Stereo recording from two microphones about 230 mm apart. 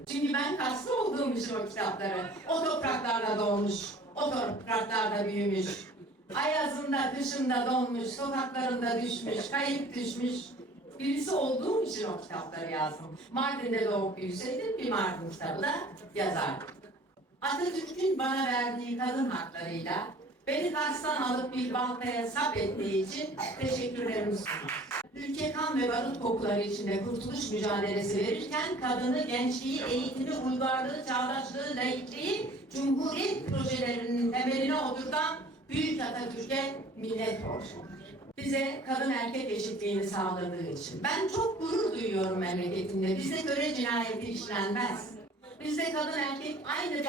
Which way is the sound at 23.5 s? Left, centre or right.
Centre.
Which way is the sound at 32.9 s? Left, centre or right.
Centre.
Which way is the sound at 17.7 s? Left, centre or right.
Centre.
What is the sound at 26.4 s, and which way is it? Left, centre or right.
A man's voice, centre.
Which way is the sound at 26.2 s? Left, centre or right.
Left.